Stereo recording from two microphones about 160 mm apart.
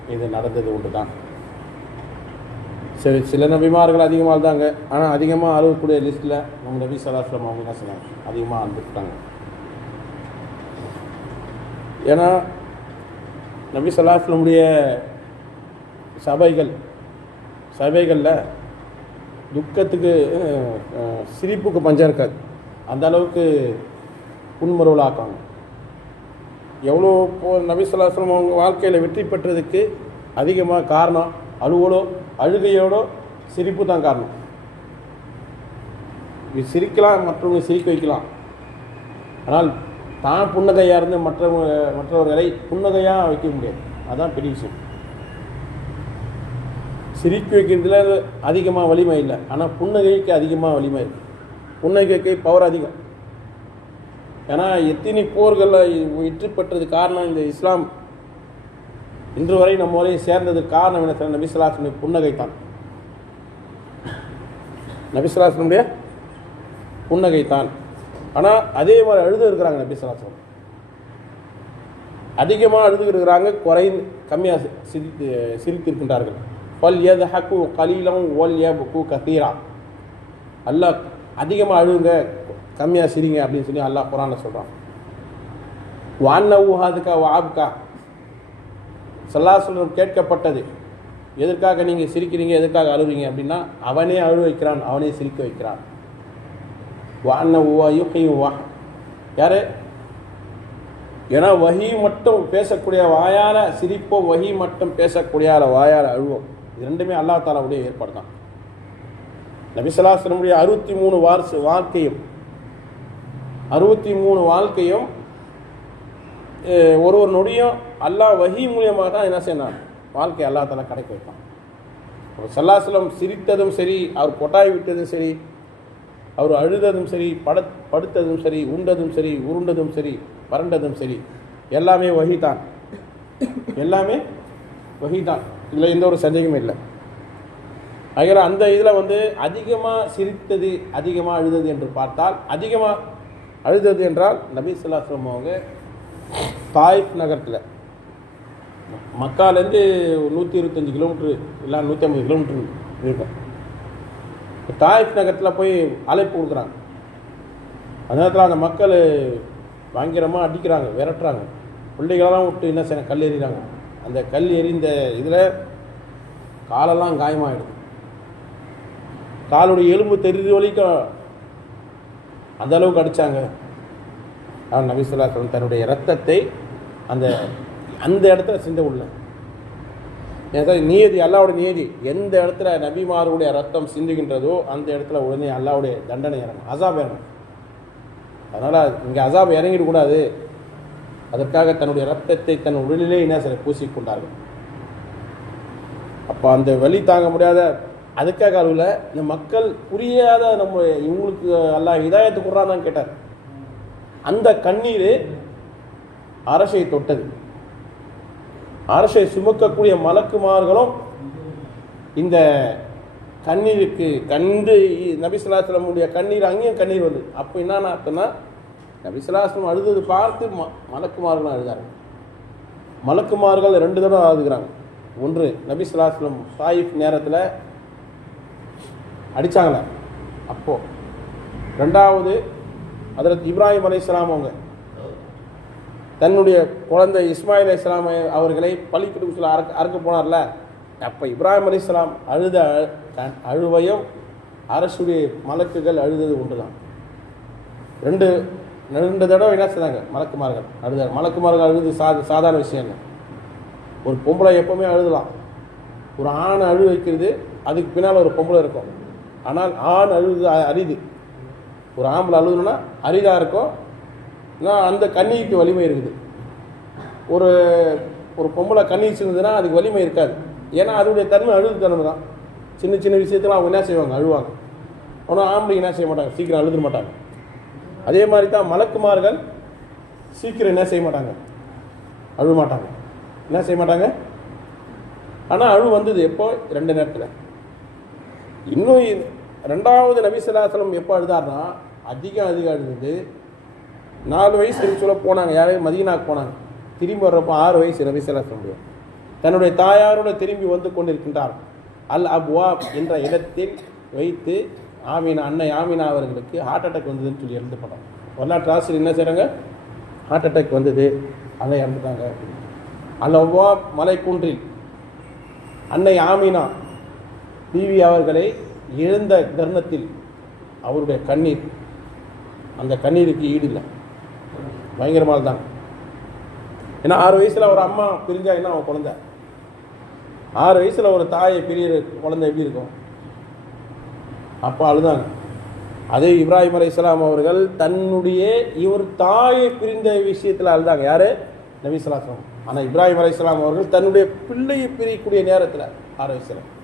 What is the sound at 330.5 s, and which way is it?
Speech, 20° left (ahead or behind).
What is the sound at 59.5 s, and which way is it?
A man's voice, 35° left (ahead or behind).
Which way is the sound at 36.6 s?
30° left (ahead or behind).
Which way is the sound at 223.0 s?
30° left (ahead or behind).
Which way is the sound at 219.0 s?
25° left (ahead or behind).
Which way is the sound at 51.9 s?
20° left (ahead or behind).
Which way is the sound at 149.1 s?
30° left (ahead or behind).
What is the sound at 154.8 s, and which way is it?
A man's voice, 35° left (ahead or behind).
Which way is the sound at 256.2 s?
30° left (ahead or behind).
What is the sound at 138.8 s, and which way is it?
A man's voice, 30° left (ahead or behind).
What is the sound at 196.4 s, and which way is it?
A man's voice, 30° left (ahead or behind).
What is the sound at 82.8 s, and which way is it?
A man's voice, 20° left (ahead or behind).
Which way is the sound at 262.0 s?
30° left (ahead or behind).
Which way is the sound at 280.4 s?
35° left (ahead or behind).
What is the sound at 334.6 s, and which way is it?
Speech, 35° left (ahead or behind).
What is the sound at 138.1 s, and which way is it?
A man's voice, 35° left (ahead or behind).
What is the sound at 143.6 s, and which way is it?
A man's voice, 25° left (ahead or behind).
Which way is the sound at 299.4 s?
35° left (ahead or behind).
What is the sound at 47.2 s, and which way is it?
A man's voice, 35° left (ahead or behind).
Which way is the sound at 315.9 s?
35° left (ahead or behind).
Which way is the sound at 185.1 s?
30° left (ahead or behind).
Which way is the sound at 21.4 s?
25° left (ahead or behind).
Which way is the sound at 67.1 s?
35° left (ahead or behind).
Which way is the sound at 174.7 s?
35° left (ahead or behind).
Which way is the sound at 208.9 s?
25° left (ahead or behind).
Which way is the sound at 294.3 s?
35° left (ahead or behind).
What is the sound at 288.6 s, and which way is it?
A man's voice, 25° left (ahead or behind).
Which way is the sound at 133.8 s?
35° left (ahead or behind).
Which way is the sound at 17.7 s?
35° left (ahead or behind).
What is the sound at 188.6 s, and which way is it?
A man's voice, 35° left (ahead or behind).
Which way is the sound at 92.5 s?
40° left (ahead or behind).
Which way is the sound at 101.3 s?
30° left (ahead or behind).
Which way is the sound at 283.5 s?
35° left (ahead or behind).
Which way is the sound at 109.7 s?
30° left (ahead or behind).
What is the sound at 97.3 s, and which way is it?
A man's voice, 35° left (ahead or behind).